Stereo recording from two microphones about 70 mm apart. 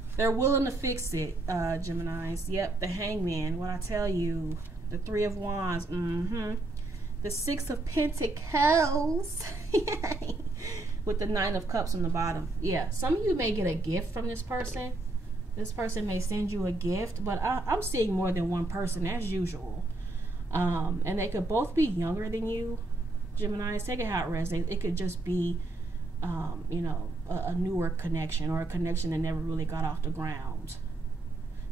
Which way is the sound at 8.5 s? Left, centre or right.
Right.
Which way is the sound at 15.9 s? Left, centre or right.
Right.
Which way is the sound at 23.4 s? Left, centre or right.
Right.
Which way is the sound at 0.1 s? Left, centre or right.
Right.